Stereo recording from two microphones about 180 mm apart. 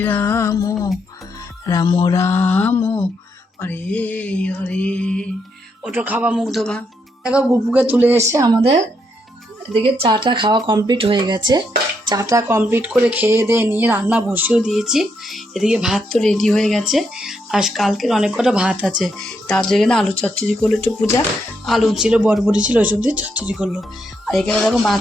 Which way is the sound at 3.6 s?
10° left (ahead or behind).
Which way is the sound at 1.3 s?
20° left (ahead or behind).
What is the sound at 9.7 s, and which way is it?
Speech, 30° right (ahead or behind).